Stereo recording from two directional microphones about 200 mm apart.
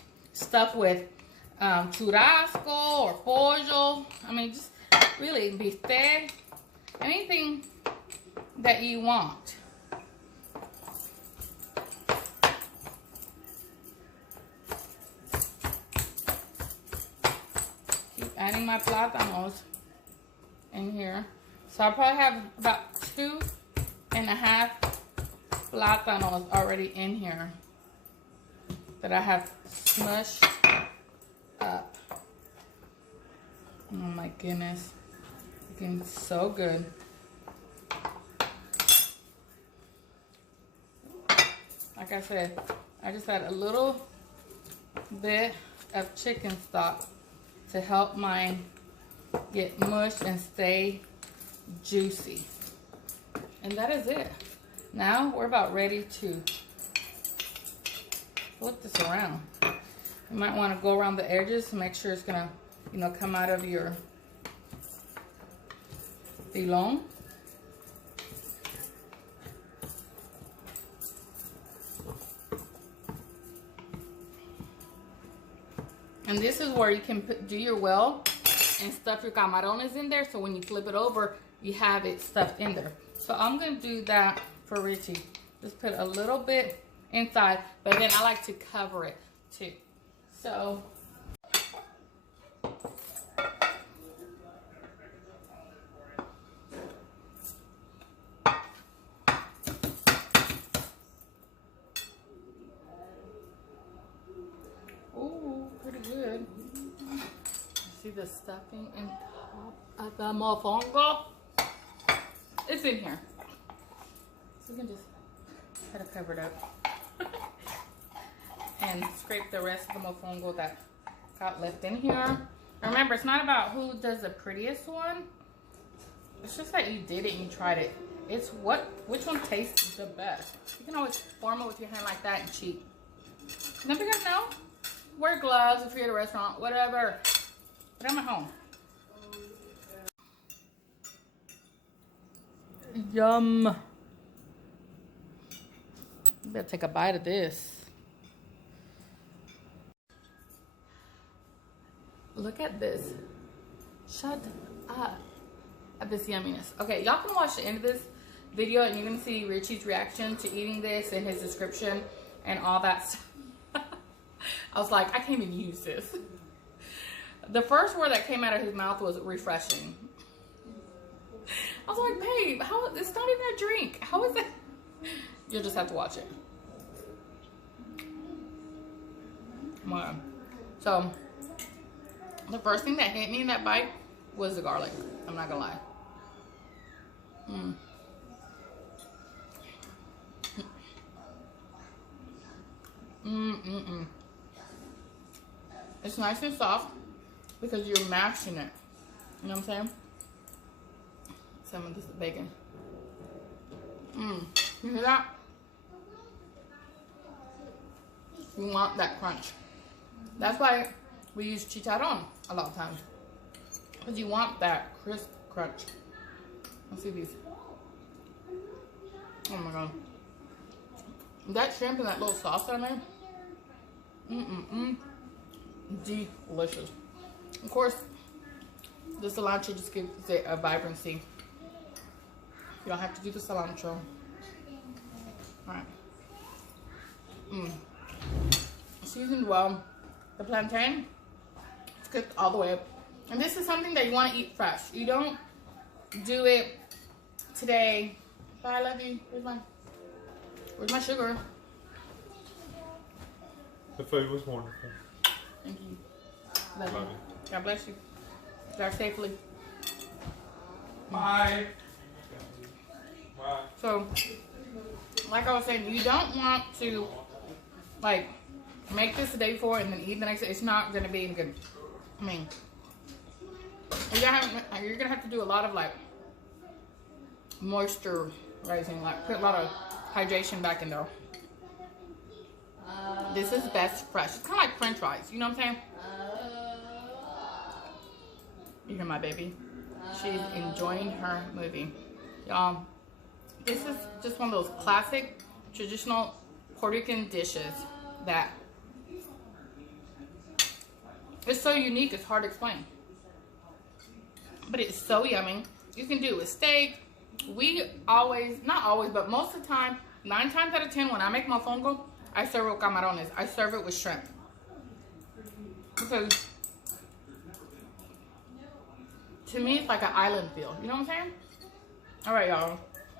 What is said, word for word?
stuff with um, churrasco or pollo. I mean, just really bistec, anything that you want. Keep adding my plátanos in here. So I probably have about two and a half plátanos already in here that I have smushed up. Oh my goodness, looking so good. Like I said, I just add a little bit of chicken stock to help mine get mushed and stay juicy. And that is it. Now we're about ready to flip this around. You might want to go around the edges to make sure it's gonna, you know, come out of your pilón. And this is where you can put, do your well and stuff your camarones in there, so when you flip it over, you have it stuffed in there. So I'm gonna do that for Richie. Just put a little bit inside, but then I like to cover it too. So ooh, pretty good. See the stuffing in top of the mofongo? It's in here. So we can just try to cover it up and scrape the rest of the mofongo that got left in here. Remember, it's not about who does the prettiest one. It's just that you did it and you tried it. It's what, which one tastes the best. You can always form it with your hand like that and cheat. Never gonna know. Wear gloves if you're at a restaurant, whatever. But I'm at home. Yum. You better take a bite of this. Look at this. Shut up at this yumminess. Okay, y'all can watch the end of this video and you're gonna see Richie's reaction to eating this and his description and all that stuff. I was like, I can't even use this. The first word that came out of his mouth was refreshing. I was like, babe, how, it's not even a drink. How is that? You'll just have to watch it. Wow. So, the first thing that hit me in that bite was the garlic. I'm not gonna lie. Mm. Mm, mm, mm. It's nice and soft because you're mashing it. You know what I'm saying? Some of this bacon. Mmm. You hear that? You want that crunch. That's why we use chicharron a lot of times. Because you want that crisp crunch. Let's see these. Oh my god. That shrimp and that little sauce that I made. Mm-mm-mm. Delicious. Of course, the cilantro just gives it a vibrancy. You don't have to do the cilantro. Alright. Mmm. Seasoned well. The plantain, it's cooked all the way up. And this is something that you want to eat fresh. You don't do it today. Bye, I love you. Where's my, where's my sugar? The food was wonderful. Thank you. Love, love you. you. God bless you. Drive safely. Bye. Bye. So, like I was saying, you don't want to, like, make this the day before and then eat the next day. It's not going to be good. I mean, you're gonna, have, you're gonna have to do a lot of, like, moisturizing, like, put a lot of hydration back in there. This is best fresh. It's kind of like french fries. You know what I'm saying? You hear my baby? She's enjoying her movie. Y'all, this is just one of those classic, traditional Puerto Rican dishes that it's so unique, it's hard to explain. But it's so yummy. You can do it with steak. We always, not always, but most of the time, nine times out of ten, when I make mofongo, I serve it with camarones. I serve it with shrimp. Because to me, it's like an island feel. You know what I'm saying? All right, y'all.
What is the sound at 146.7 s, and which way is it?
Speech, centre (ahead or behind).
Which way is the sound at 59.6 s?
25° right (ahead or behind).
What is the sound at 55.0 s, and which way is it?
Speech, 25° left (ahead or behind).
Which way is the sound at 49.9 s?
20° left (ahead or behind).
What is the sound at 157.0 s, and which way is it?
A woman's voice, 15° left (ahead or behind).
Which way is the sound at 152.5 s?
10° left (ahead or behind).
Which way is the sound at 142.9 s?
Centre (ahead or behind).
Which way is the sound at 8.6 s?
20° left (ahead or behind).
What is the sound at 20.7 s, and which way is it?
Speech, 25° left (ahead or behind).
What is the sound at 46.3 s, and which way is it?
Speech, 20° left (ahead or behind).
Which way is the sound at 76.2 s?
25° left (ahead or behind).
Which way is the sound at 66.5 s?
20° left (ahead or behind).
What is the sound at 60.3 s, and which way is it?
Speech, 25° left (ahead or behind).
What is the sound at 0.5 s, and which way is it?
Speech, 20° left (ahead or behind).